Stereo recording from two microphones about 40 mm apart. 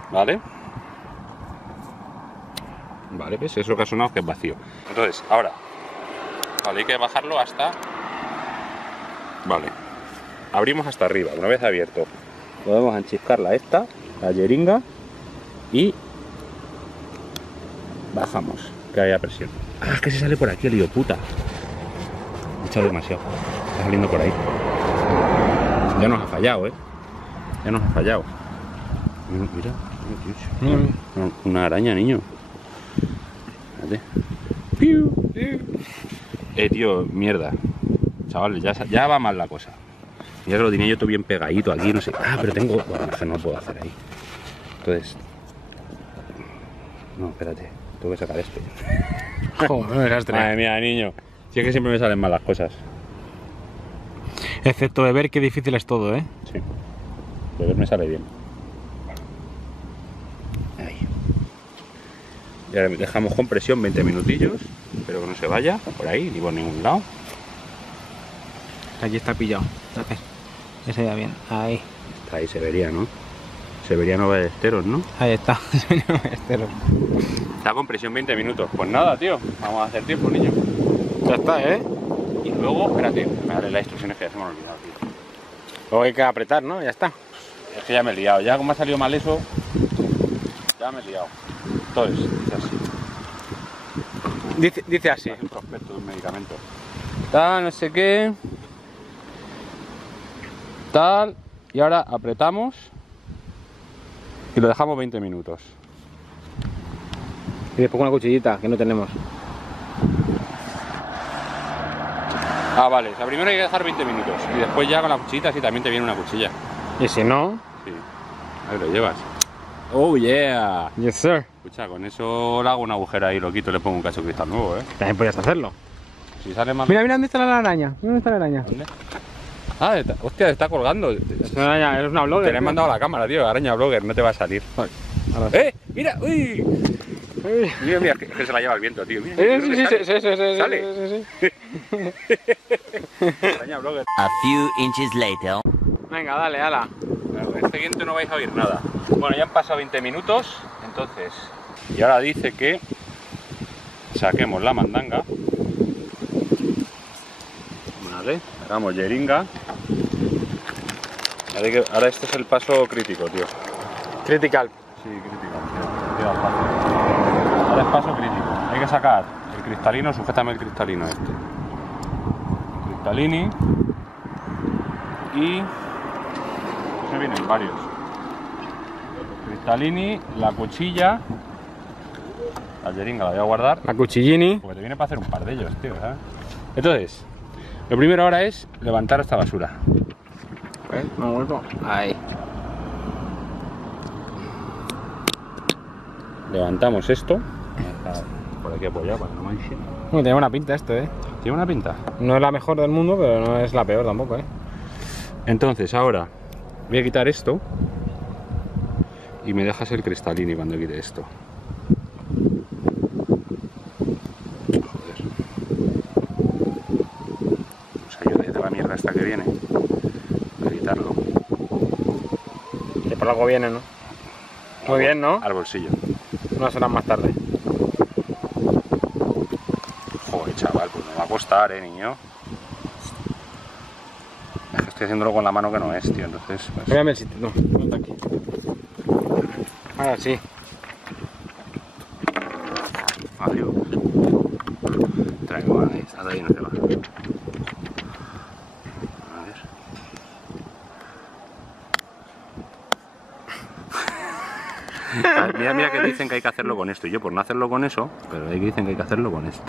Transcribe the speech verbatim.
¿vale? Vale, ¿ves? Es lo que ha sonado, que es vacío. Entonces, ahora, vale, hay que bajarlo hasta... Vale, abrimos hasta arriba. Una vez abierto, podemos enchiscarla esta, la jeringa, y bajamos, que haya presión. Ah, es que se sale por aquí el lío puta. He echado demasiado. Está saliendo por ahí. Ya nos ha fallado, ¿eh? Ya nos ha fallado. Mira, mira. Una araña, niño. Eh, tío, mierda. Chavales, ya, ya va mal la cosa. Ya lo tenía yo todo bien pegadito aquí, no sé. Ah, pero tengo... Bueno, es que no lo puedo hacer ahí. Entonces... No, espérate. Tengo que sacar esto. Joder, madre mía, niño. Si es que siempre me salen mal las cosas. Excepto beber, qué difícil es todo, ¿eh? Sí. Beber me sale bien. Ahí. Ya dejamos con presión veinte minutillos. Espero que no se vaya por ahí, ni por ningún lado. Aquí está pillado. Entonces, que se vea bien. Ahí. Está ahí, se vería, ¿no? Se vería no ballesteros, ¿no? Ahí está, se vería no ballesteros. Está con presión veinte minutos. Pues nada, tío. Vamos a hacer tiempo, niño. Ya está, ¿eh? Y luego, espérate, me daré las instrucciones que ya se me han olvidado, tío. Luego hay que apretar, ¿no? Ya está. Es que ya me he liado. Ya como ha salido mal eso, ya me he liado. Entonces, dice así. Dice, dice así. Es un prospecto de un medicamento. Tal, no sé qué. Tal. Y ahora apretamos. Y lo dejamos veinte minutos. Y después con una cuchillita, que no tenemos. Ah, vale. O sea, primero hay que dejar veinte minutos. Y después ya con la cuchillita, sí, también te viene una cuchilla. ¿Y si no? Sí. Ahí lo llevas. Oh, yeah. Yes, sir. Escucha, con eso le hago un agujero ahí, lo quito y le pongo un cacho de cristal nuevo, ¿eh? También podrías hacerlo. Si sale mal... Mira, mira dónde está la araña. Mira dónde está la araña. ¿Dónde? Ah, está... hostia, está colgando. Es una araña, es una blogger. Te le he mandado a la cámara, tío. Araña blogger, no te va a salir. Vale. ¡Eh! ¡Mira! ¡Uy! Uy. Mira, mira, que, que se la lleva el viento, tío. Mira, eh, sí, sí, sí, sí, sí, sí, ¿sale? Sí, sí, sí. Araña blogger. A few inches later. Venga, dale, ala. En el siguiente no vais a oír nada. Bueno, ya han pasado veinte minutos, entonces. Y ahora dice que saquemos la mandanga. Vale, hagamos jeringa. Ahora este es el paso crítico, tío. Critical. Sí, critical. Ahora es paso crítico. Hay que sacar el cristalino, sujétame el cristalino este. Cristalini. Y... se vienen varios. Cristalini, la cuchilla. La jeringa la voy a guardar. La cuchillini. Porque te viene para hacer un par de ellos, tío, ¿sabes? Entonces, lo primero ahora es levantar esta basura. ¿Eh? Me ha vuelto. Ahí. Levantamos esto. Está por aquí apoyado para que no manche. Bueno, tiene una pinta esto, ¿eh? Tiene una pinta. No es la mejor del mundo, pero no es la peor tampoco, ¿eh? Entonces, ahora voy a quitar esto. Y me dejas el cristalini cuando quite esto. Joder. Nos ayuda de la mierda esta que viene. Voy a quitarlo. Que por algo viene, ¿no? Muy bien, ¿no? Al bolsillo. Unas horas más tarde. Joder, chaval, pues me va a costar, eh, niño. Es que estoy haciéndolo con la mano que no es, tío, entonces... Pues... Mírame el sitio, no, ponte aquí. Ahora sí. Adiós. Traigo, ahí, está ahí, no se va. A ver. Mira, mira que dicen que hay que hacerlo con esto. Y yo por no hacerlo con eso, pero hay que dicen que hay que hacerlo con esto.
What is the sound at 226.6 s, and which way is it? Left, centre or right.
Boat, centre.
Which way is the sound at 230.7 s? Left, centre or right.
Centre.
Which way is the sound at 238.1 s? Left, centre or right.
Left.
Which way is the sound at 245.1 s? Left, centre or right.
Centre.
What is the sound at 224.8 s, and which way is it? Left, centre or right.
Speech, centre.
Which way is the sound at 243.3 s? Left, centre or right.
Centre.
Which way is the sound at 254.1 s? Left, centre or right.
Centre.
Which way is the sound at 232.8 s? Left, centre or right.
Centre.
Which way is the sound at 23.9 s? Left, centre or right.
Centre.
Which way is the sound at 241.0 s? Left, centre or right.
Centre.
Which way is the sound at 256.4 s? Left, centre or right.
Centre.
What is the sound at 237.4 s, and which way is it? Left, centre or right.
Speech, centre.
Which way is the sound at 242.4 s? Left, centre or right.
Centre.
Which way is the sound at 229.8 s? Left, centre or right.
Left.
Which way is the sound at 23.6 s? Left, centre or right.
Right.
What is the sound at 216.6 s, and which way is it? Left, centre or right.
Vehicle, left.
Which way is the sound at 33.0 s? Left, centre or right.
Centre.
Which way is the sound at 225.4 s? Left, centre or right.
Left.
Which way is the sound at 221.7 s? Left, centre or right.
Centre.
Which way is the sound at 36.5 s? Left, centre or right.
Left.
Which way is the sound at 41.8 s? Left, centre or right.
Centre.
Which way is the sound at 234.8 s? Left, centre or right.
Left.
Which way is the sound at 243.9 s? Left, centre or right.
Left.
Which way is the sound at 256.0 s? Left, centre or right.
Centre.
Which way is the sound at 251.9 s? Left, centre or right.
Centre.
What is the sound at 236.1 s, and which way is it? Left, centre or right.
Speech, centre.